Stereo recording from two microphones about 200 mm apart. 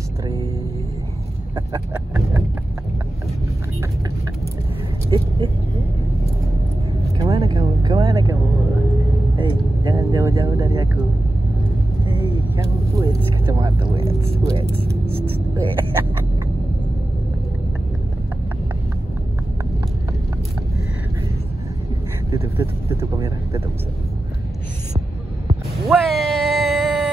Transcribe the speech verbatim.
Istri. Kemana kamu? Kemana kamu? Hei, jangan jauh-jauh dari aku. Hei, kamu wait, kacamata wait, wait, wait. Tutup, tutup, tutup kamera, tutup. Wait.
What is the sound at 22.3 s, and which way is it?
Vehicle, 15° right (ahead or behind).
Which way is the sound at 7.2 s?
15° right (ahead or behind).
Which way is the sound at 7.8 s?
15° right (ahead or behind).